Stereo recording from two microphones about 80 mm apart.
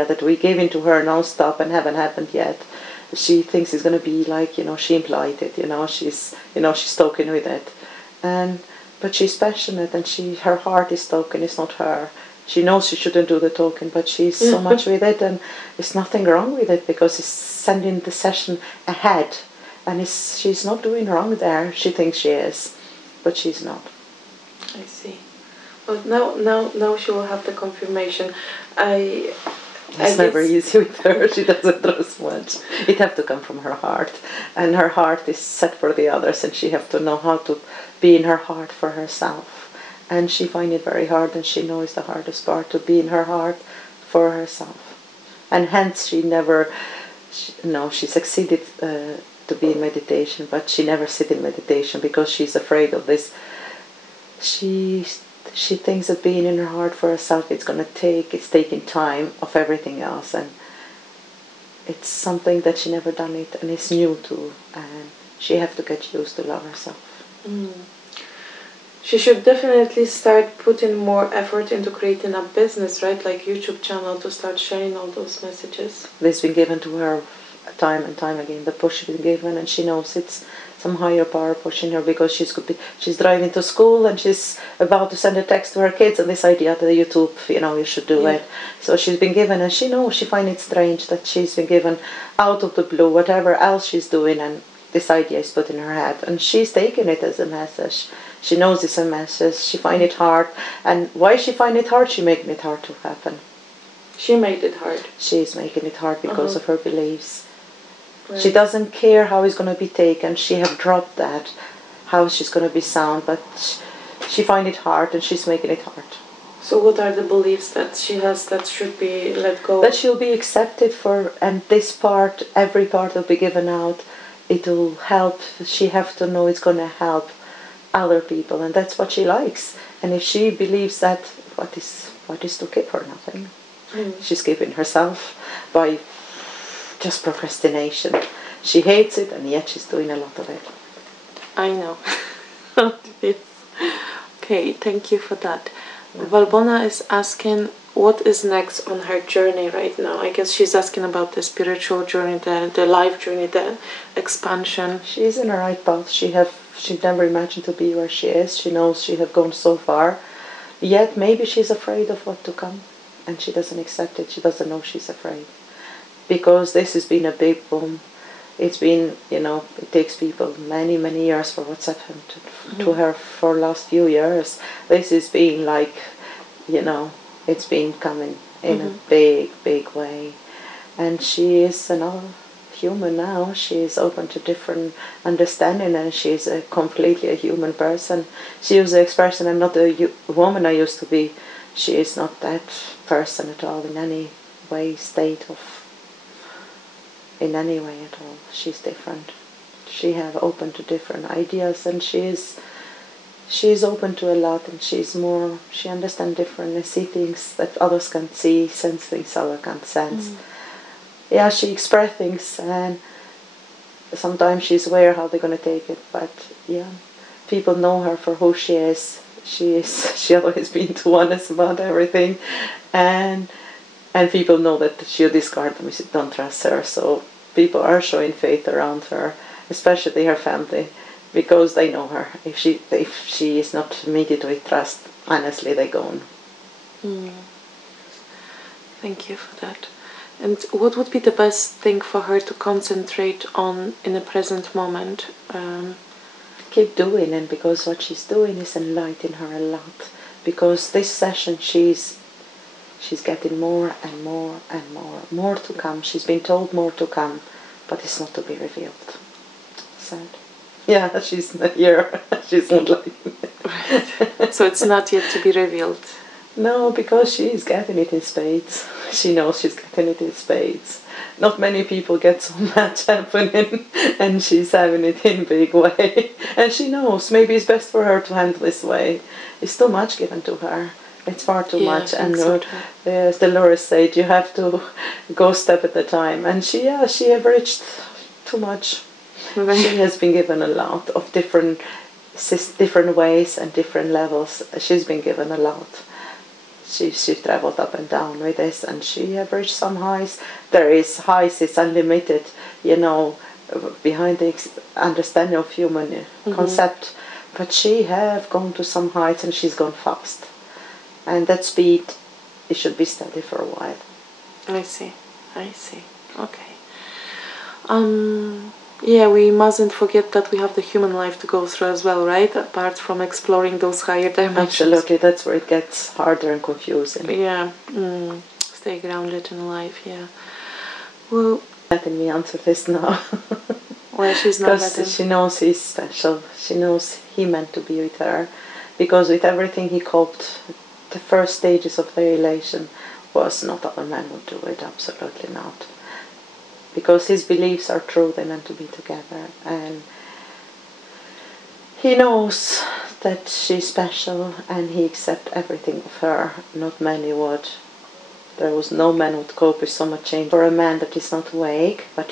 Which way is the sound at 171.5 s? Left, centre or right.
Centre.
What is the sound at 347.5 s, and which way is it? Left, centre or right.
Speech, centre.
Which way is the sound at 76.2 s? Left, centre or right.
Centre.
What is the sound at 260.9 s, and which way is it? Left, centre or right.
Speech, centre.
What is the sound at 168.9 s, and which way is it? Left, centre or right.
Speech, centre.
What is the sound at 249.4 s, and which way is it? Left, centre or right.
Speech, centre.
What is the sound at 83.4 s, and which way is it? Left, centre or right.
Speech, centre.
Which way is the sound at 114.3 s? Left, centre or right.
Centre.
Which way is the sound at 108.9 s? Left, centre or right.
Centre.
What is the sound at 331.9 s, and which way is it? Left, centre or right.
Speech, centre.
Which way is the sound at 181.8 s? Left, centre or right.
Centre.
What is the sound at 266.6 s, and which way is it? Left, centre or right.
Speech, centre.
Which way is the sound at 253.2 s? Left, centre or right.
Centre.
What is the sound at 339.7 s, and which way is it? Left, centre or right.
Speech, centre.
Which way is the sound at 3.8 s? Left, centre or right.
Centre.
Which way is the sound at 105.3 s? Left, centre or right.
Centre.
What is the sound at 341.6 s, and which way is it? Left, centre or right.
Speech, centre.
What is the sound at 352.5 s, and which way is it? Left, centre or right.
Speech, centre.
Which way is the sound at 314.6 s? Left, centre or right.
Centre.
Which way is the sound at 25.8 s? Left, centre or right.
Centre.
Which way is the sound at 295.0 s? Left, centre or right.
Centre.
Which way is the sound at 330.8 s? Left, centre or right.
Centre.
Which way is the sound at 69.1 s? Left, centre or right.
Centre.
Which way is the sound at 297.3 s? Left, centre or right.
Centre.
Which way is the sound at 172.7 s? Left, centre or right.
Centre.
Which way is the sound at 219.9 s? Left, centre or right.
Centre.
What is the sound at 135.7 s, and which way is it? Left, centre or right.
Speech, centre.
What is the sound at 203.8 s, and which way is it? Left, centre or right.
Speech, centre.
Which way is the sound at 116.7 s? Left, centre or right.
Centre.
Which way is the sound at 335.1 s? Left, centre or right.
Centre.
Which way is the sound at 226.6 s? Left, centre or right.
Centre.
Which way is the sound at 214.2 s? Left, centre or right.
Centre.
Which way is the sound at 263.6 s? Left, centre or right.
Centre.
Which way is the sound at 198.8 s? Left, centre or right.
Centre.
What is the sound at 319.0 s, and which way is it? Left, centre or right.
Speech, centre.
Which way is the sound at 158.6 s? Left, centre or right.
Centre.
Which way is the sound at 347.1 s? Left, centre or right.
Centre.